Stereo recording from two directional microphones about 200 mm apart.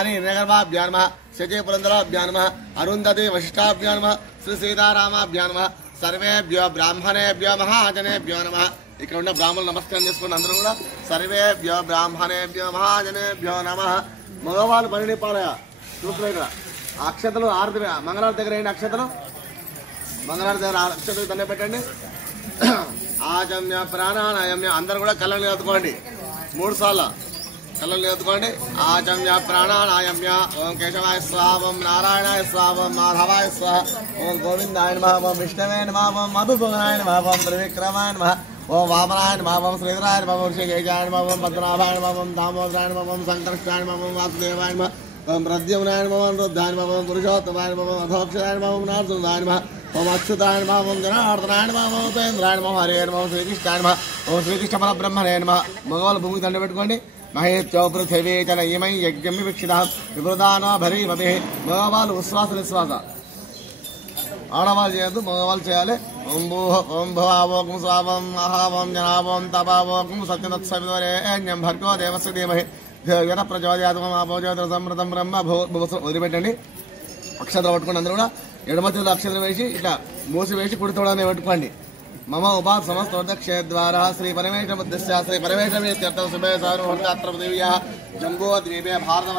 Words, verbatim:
नगरभाभ्यां नमः सजय पुरंदराभ्यां नमः अरुंधति वशिष्ठाभ्यां नमः श्री सीतारामाभ्यां नमः सर्वेभ्यो ब्राह्मणेभ्यो महाजनेभ्यो नमः ఇక్కడ ఉన్న బ్రాహ్మణులు నమస్కారం చేసుకుని అందరూ కూడా సర్వేభ్యో బ్రాహ్మణేభ్యో మహాజనేభ్యో నమః. మగవాళ్ళు పన్నెండు పాలయ చూపులేక అక్షతలు ఆరు మంగళవారి దగ్గర ఏంటి అక్షతలు మంగళవారి దగ్గర అక్షతలు దండ పెట్టండి. ఆజమ్య ప్రాణాయామ్య అందరూ కూడా కళ్ళని ఎత్తుకోండి మూడు సార్లు కళ్ళని ఎత్తుకోండి. ఆజమ్య ప్రాణాయామ్య ఓం కేశవాయ స్వాహ ఓం నారాయణాయ స్వాహ ఓం మాధవాయ స్వాహ ఓం గోవిందాయ నమః ఓం విష్ణవే నమః ఓం మధుసూదనాయ నమః ఓం త్రివిక్రమాయ నమః ఓం వామనాయ నమః ఓం శ్రీధరాయ నమః ఓం శ్రీకేశాయ నమః ఓం పద్మనాభాయ నమః ఓం దామోదరాయ నమః ఓం సంకర్షాయ నమః ఓం వాసుదేవాయ నమః ఓం ప్రద్యుమ్నాయ నమః ఓం రుద్ధాయ నమః ఓం పురుషోత్తమాయ నమః ఓం అధోక్షరాయ నమః ఓం నారదుదాయ నమః ఓం అచ్యుతాయ నమః ఓం జనార్దనాయ నమః ఓం ఉపేంద్రాయ నమః హరే నమః ఓం శ్రీకృష్ణాయ నమః ఓం శ్రీకృష్ణ పరబ్రహ్మణే నమః. మగవాళ్ళు భూమికి దండ పెట్టుకోండి. మహేత్యో పృథివీ చ నయమై యజ్ఞం వివక్షితాః వివృదానో భరీమభిః. మగవాళ్ళు ఉశ్వాస నిశ్వాస ఆడవాళ్ళు చేయొద్దు మగవాళ్ళు చేయాలి. ఓం భూః ఓం భువావోకం స్వావం మహావం జనావం తపావోకం సత్యనత్సవిదోరేణ్యం భర్గో దేవస్య ధీమహి ధియో ప్రచోదయాత్ ఆపోజ్యోతిర సమృతం బ్రహ్మ భూ వదిలిపెట్టండి. అక్షతలు పట్టుకోండి అందరూ కూడా. ఎడమ చేతులు అక్షతలు వేసి ఇట్లా మూసి వేసి కుడి తోడనే పెట్టుకోండి. మమ ఉపా సమస్తోర్దక్షే ద్వారా శ్రీ పరమేశ్వర శ్రీ పరమేశ్వర శుభే సారు జంబో ద్వీపే భారత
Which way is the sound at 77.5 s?
10° left (ahead or behind).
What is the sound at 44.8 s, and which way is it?
Speech, 55° right (ahead or behind).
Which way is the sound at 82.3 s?
10° left (ahead or behind).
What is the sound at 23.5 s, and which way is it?
Speech, 15° left (ahead or behind).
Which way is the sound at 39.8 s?
20° right (ahead or behind).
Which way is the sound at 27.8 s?
50° left (ahead or behind).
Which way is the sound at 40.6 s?
25° right (ahead or behind).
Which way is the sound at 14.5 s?
15° left (ahead or behind).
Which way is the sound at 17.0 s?
5° right (ahead or behind).